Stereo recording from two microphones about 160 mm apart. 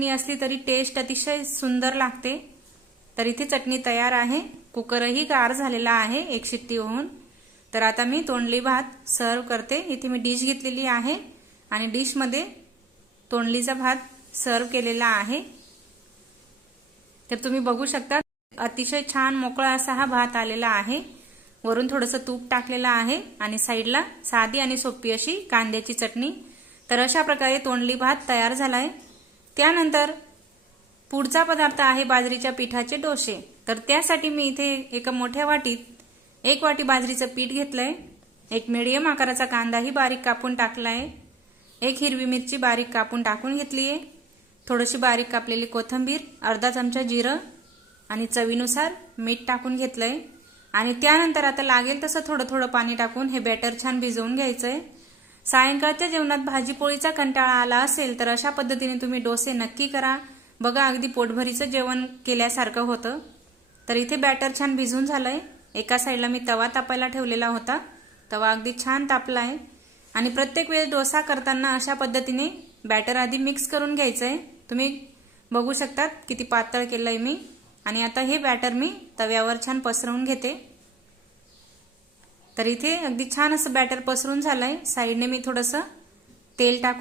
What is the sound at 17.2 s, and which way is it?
Speech, 10° right (ahead or behind).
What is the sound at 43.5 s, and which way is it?
A woman's voice, 15° right (ahead or behind).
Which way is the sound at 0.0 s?
10° right (ahead or behind).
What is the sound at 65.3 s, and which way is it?
A woman's voice, 15° right (ahead or behind).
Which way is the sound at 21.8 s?
10° right (ahead or behind).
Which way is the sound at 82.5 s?
15° right (ahead or behind).